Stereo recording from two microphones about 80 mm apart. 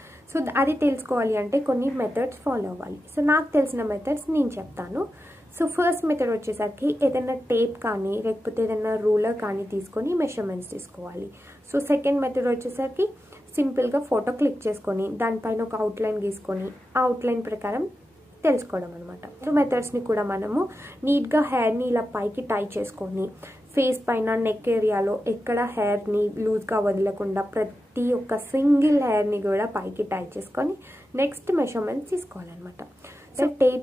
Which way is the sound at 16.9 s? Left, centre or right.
Right.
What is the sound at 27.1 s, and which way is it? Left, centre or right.
A woman's voice, centre.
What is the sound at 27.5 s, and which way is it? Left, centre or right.
A woman's voice, right.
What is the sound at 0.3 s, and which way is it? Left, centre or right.
A woman's voice, right.